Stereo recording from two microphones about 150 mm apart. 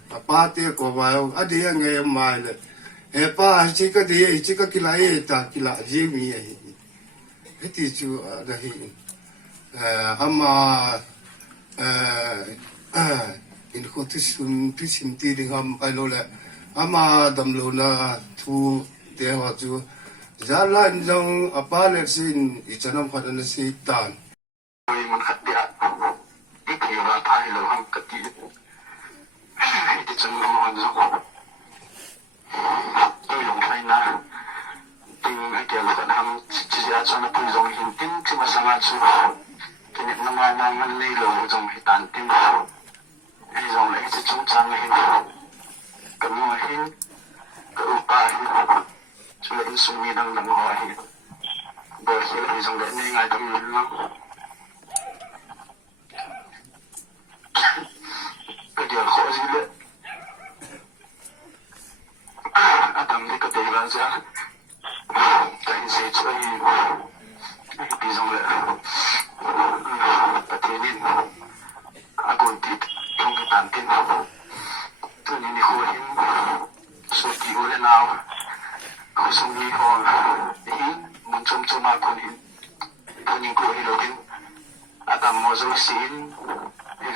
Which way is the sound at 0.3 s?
20° left (ahead or behind).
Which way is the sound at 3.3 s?
20° left (ahead or behind).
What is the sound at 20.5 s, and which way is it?
Speech, 20° left (ahead or behind).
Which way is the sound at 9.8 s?
20° left (ahead or behind).